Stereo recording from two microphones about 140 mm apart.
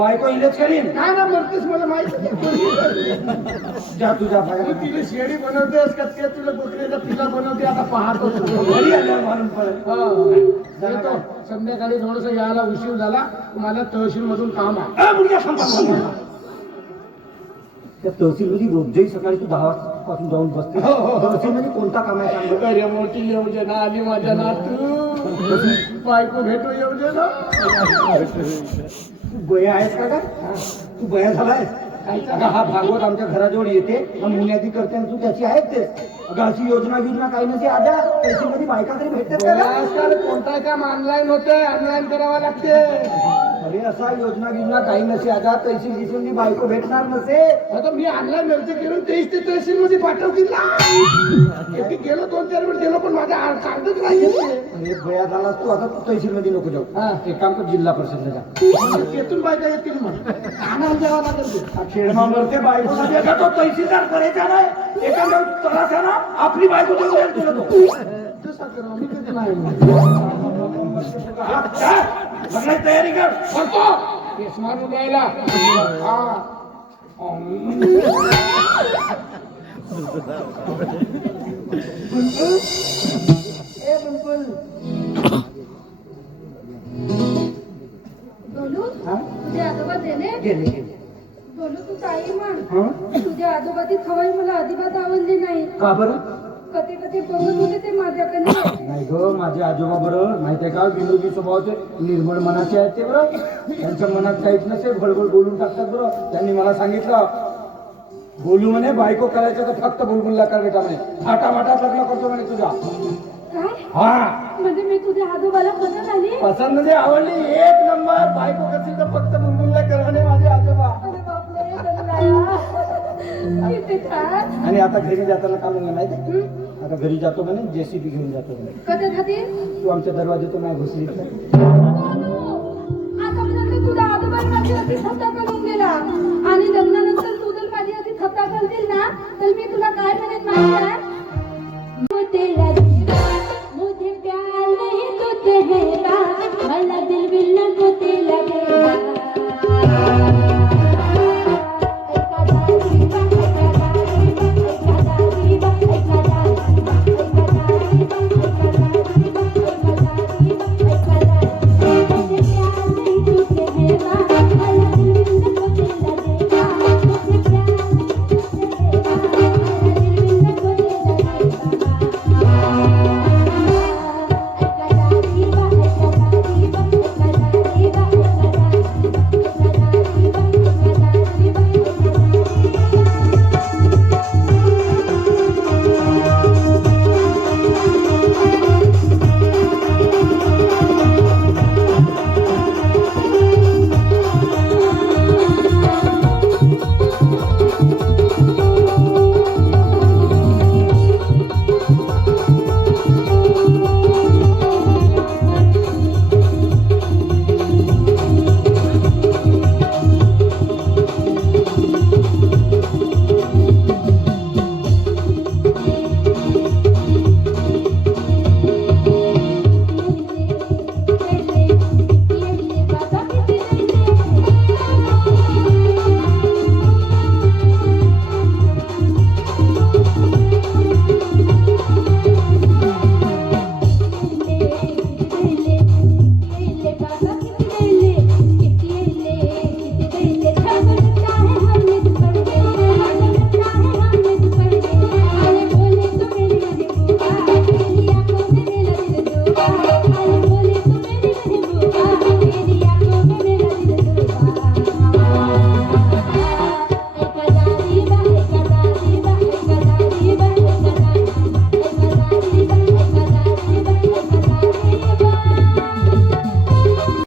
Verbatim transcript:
बायको इलेच करीन काय ना म्हणतेस मला माहिती जा तुझ्या बाहेर तिला शेळी बनवतेस का ते तुला बकरीचा पिल्ला बनवते आता पाहतो घरी आल्यावर मारून पडेल तो संध्याकाळी थोडस यायला उशीर झाला मला तहसील मधून काम आहे मुलगा सांभाळ त्या तहसील मध्ये रोजही सकाळी तू दहा पासून जाऊन बसते तहसील मध्ये कोणता काम आहे अरे मोठी योजना आली माझ्या नातू बायको भेटू योजना तू बया आहेस का तू बया झालायस काहीचा हा भागवत आमच्या घराजवळ येते मुन्यादी करते आणि तू त्याची आहेस ते अगं अशी योजना योजना काही नसे आद्या तहसीलमध्ये बायका तरी भेटतात कोणता काम ऑनलाईन होतं ऑनलाईन करावं लागते अरे असा योजना योजना काही नसे आजा तहसील गिसून बायको भेटणार नसे आता मी ऑनलाईन अर्ज करून तेच ते तहसील मध्ये पाठवतील ना गेलो दोन चार वेळ गेलो पण माझा कागदच नाही अरे बया झालास तू आता तू तहसील मध्ये नको जाऊ एक काम कर जिल्हा परिषदला जा तेथून बायका येतील म्हणून आणायला जावं लागेल खेळमा मरते बायको मध्ये तो तहसीलदार करायचा नाही एखादा तलासा ना आपली बायको देऊन तुला तो तसा करा मी कधी नाही सगळ्यात तयारी कर करतो केस मारून द्यायला हा ए बिलकुल बोलू तुझे आजोबा गेले गेले बोलू तू काही म्हण तुझ्या आजोबाची खवाई मला अजिबात आवडली नाही का बरं कधी कधी बघत होते ते माझ्याकडे नाही ग माझे आजोबा बरोबर माहितीये का विनोदी स्वभावाचे निर्मळ मनाचे आहेत ते बरं त्यांच्या मनात काहीच नसेल बडबड बोलून टाकतात बरं त्यांनी मला सांगितलं बोलू म्हणे बायको करायचं तर फक्त बुलबुलला कर बेटा म्हणे फाटा फाटात लग्न करतो म्हणे तुझा हा म्हणजे मी तुझ्या आजोबाला पसंत आली पसंत म्हणजे आवडली एक नंबर बायको करशील तर फक्त बुलबुलला कर म्हणे माझे आजोबा आणि आता घरी जाताना का म्हणलं माहिती आता घरी जातो म्हणे जेसीबी घेऊन जातो म्हणे कधी तू आमच्या दरवाजातून नाही घुसली तुझा आजोबा माझी अति थत्ता करून गेला आणि लग्नानंतर तू जर माझी अति थत्ता करतील ना तर मी तुला काय म्हणत माहिती मुझे प्यार नहीं तुझे मला दिल बिल नको ते लगेगा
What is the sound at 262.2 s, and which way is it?
Music, 40° left (ahead or behind).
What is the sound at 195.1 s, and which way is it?
Music, 35° left (ahead or behind).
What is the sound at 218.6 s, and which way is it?
Music, 40° left (ahead or behind).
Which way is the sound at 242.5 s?
40° left (ahead or behind).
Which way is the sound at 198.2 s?
25° left (ahead or behind).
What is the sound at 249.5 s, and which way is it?
Music, 40° left (ahead or behind).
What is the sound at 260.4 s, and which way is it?
Music, 40° left (ahead or behind).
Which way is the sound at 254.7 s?
40° left (ahead or behind).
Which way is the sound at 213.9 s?
40° left (ahead or behind).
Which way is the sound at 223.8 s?
40° left (ahead or behind).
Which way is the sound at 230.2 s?
40° left (ahead or behind).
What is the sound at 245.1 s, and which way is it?
Music, 40° left (ahead or behind).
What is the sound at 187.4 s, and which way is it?
Music, 55° left (ahead or behind).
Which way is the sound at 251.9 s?
40° left (ahead or behind).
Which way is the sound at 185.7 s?
55° left (ahead or behind).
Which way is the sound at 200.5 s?
35° left (ahead or behind).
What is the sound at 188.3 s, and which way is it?
Music, 25° left (ahead or behind).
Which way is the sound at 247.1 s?
40° left (ahead or behind).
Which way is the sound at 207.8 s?
40° left (ahead or behind).